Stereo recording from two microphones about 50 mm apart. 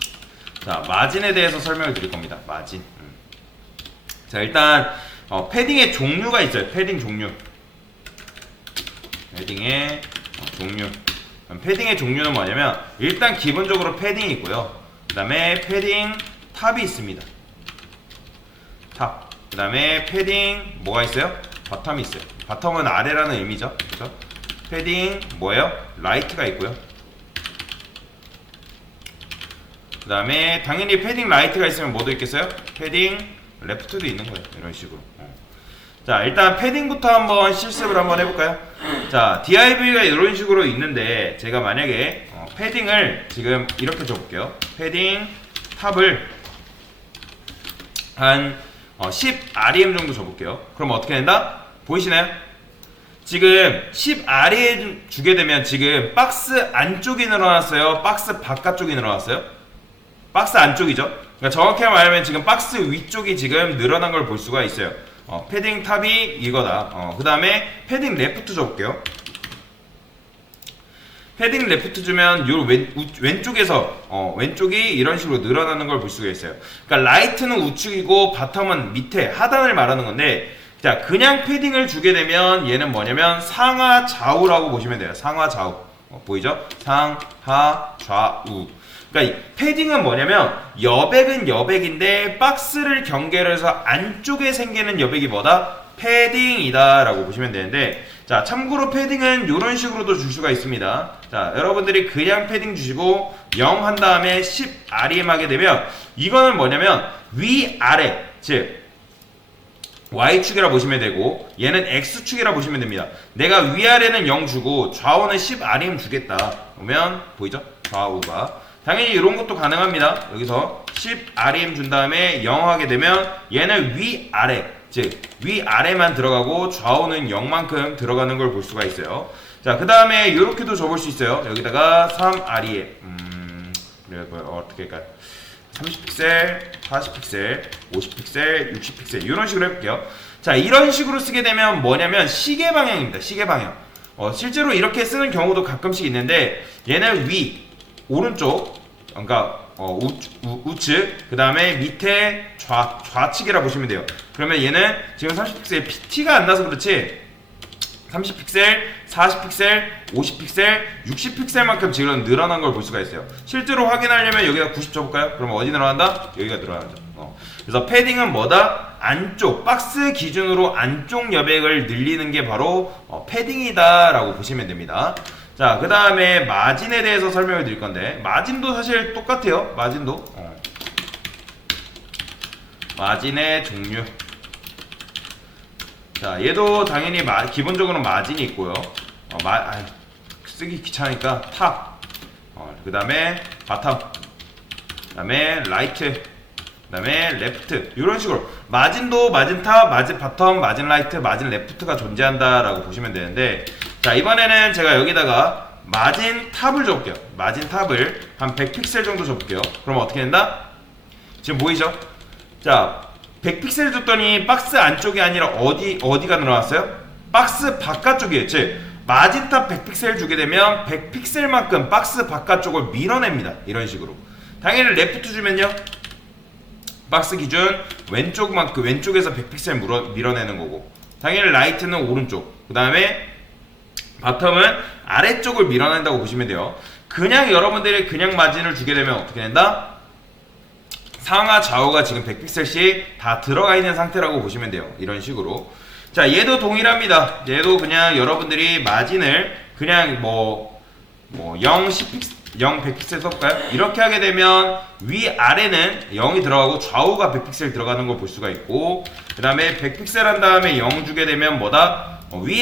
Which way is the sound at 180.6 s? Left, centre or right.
Centre.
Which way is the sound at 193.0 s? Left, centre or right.
Centre.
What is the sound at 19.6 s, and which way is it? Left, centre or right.
Speech, centre.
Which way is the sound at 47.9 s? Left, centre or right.
Centre.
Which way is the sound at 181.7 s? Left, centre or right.
Centre.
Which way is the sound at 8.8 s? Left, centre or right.
Centre.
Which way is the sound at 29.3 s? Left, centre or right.
Centre.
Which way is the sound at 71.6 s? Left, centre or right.
Centre.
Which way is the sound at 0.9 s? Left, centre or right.
Centre.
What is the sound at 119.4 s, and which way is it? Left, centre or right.
Speech, centre.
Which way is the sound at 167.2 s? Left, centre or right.
Centre.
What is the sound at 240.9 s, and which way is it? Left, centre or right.
Speech, centre.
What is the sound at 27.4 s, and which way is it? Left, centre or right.
Typing, centre.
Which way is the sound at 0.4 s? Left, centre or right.
Centre.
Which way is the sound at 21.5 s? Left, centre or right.
Centre.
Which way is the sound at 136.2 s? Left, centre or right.
Centre.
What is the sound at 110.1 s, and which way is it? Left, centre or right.
A man's voice, centre.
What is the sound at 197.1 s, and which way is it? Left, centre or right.
A man's voice, centre.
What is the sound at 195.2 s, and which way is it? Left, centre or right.
A man's voice, centre.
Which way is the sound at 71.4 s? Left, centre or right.
Centre.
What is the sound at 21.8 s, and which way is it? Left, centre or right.
Speech, centre.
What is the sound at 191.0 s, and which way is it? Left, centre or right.
A man's voice, centre.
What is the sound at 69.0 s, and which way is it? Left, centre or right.
Typing, centre.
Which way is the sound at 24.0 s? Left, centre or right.
Centre.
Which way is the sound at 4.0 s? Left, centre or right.
Centre.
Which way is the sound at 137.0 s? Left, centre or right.
Centre.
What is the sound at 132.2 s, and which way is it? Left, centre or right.
Speech, centre.